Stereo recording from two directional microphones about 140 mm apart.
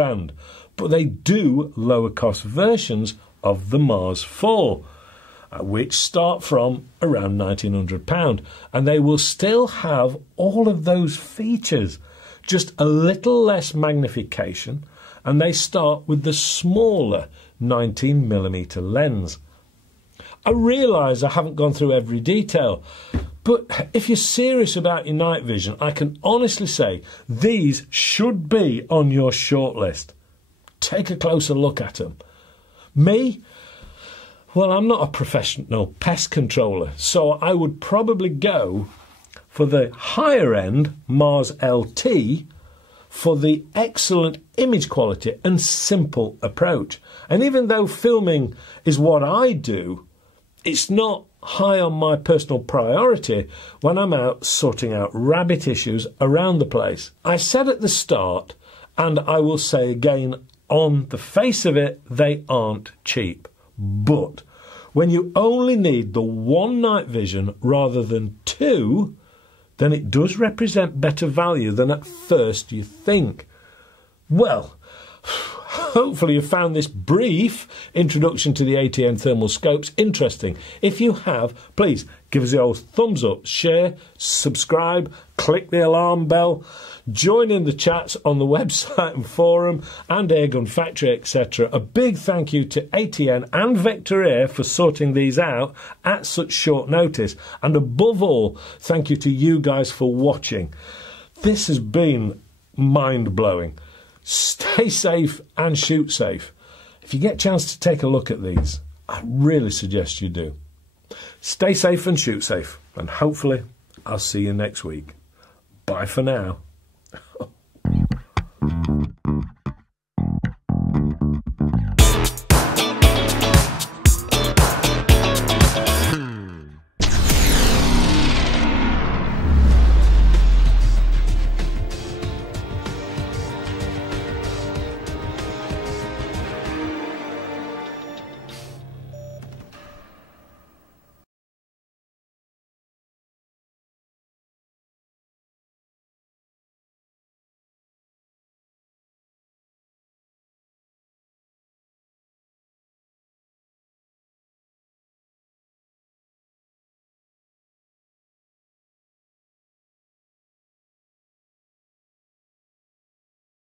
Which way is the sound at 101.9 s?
35° left (ahead or behind).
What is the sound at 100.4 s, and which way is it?
Speech, 15° left (ahead or behind).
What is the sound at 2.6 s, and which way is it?
Speech, 35° left (ahead or behind).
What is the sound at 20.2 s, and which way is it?
Speech, 50° left (ahead or behind).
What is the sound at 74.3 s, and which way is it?
Speech, 25° left (ahead or behind).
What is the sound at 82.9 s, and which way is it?
Speech, 40° left (ahead or behind).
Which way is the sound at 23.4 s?
30° left (ahead or behind).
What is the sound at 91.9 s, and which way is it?
Speech, 30° left (ahead or behind).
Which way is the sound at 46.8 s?
30° left (ahead or behind).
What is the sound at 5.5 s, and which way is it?
Speech, 20° left (ahead or behind).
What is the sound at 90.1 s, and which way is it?
Speech, 55° left (ahead or behind).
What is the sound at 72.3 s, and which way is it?
Speech, 35° left (ahead or behind).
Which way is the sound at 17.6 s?
25° left (ahead or behind).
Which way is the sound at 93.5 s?
15° left (ahead or behind).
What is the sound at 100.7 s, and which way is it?
Speech, 30° left (ahead or behind).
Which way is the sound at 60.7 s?
15° left (ahead or behind).